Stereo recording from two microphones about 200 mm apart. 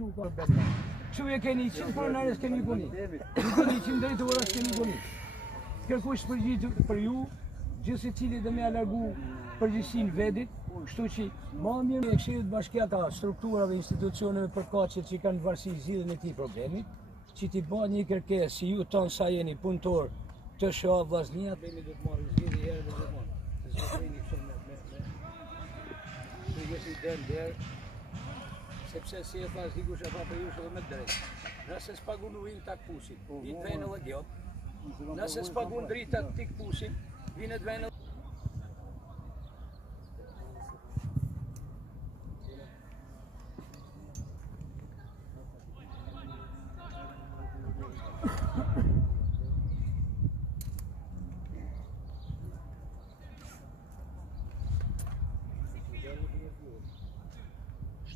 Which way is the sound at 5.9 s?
5° left (ahead or behind).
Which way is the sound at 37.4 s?
Centre (ahead or behind).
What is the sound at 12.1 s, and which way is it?
Speech, 25° right (ahead or behind).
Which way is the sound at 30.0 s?
50° left (ahead or behind).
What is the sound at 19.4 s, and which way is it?
Speech, 30° right (ahead or behind).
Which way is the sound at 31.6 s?
Centre (ahead or behind).